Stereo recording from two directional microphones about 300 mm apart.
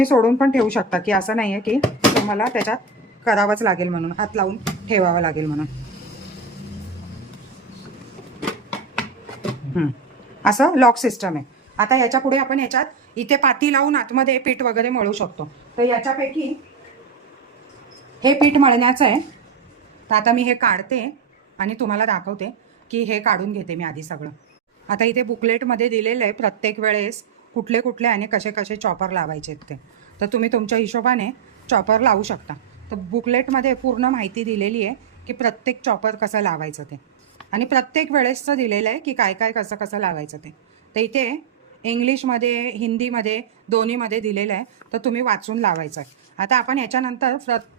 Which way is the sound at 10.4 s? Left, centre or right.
Centre.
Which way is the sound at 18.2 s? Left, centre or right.
Centre.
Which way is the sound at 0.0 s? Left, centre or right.
Centre.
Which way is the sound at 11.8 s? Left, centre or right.
Centre.